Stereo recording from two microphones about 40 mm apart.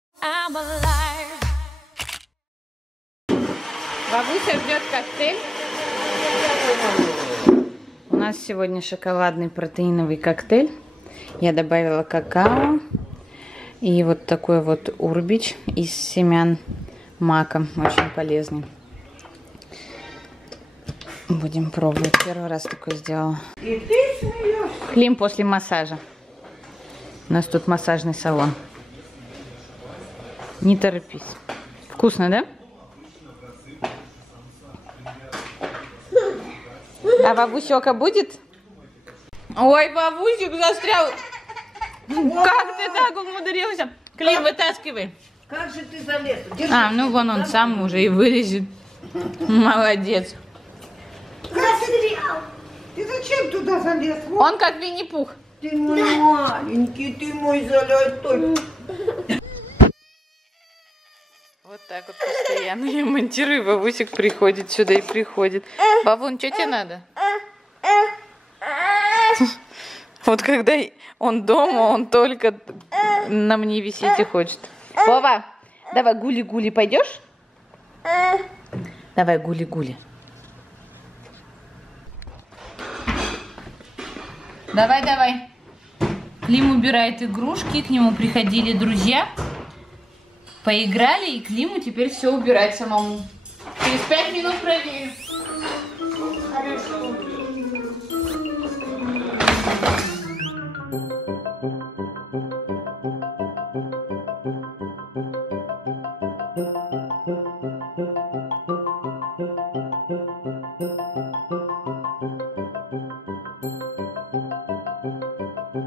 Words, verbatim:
I'm alive. Бабуся ждет коктейль. У нас сегодня шоколадный протеиновый коктейль. Я добавила какао и вот такой вот урбич из семян мака. Очень полезный. Будем пробовать. Первый раз такое сделала. И ты смеешься. Клим после массажа. У нас тут массажный салон. Не торопись. Вкусно, да? А бабусёка будет? Ой, бабусик застрял. Как ты так умудрился? Клим, вытаскивай. Как же ты залез? Держи. А, ну вон он сам уже и вылезет. Молодец. Застрял. Ты зачем туда залез? Он как Винни-Пух. Ты мой маленький, ты мой золотой. Вот так вот постоянно я монтирую. Бабусик приходит сюда и приходит. Бабун, что тебе надо? Вот когда он дома, он только на мне висеть и хочет. Вова, давай гули-гули пойдешь? Давай гули-гули. Давай, давай. Клим убирает игрушки, к нему приходили друзья. Поиграли, и Климу теперь все убирать самому. Через пять минут проверим. Хорошо.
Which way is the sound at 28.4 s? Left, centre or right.
Centre.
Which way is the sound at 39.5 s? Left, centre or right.
Centre.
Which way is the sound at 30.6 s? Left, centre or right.
Left.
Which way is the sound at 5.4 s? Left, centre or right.
Centre.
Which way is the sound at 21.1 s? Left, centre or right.
Centre.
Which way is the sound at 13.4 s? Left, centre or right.
Left.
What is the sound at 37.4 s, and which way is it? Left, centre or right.
A woman's voice, left.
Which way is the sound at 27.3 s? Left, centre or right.
Left.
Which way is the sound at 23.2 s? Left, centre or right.
Left.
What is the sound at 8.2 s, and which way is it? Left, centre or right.
Speech, left.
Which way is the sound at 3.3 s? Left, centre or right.
Centre.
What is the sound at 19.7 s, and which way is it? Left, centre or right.
Music, centre.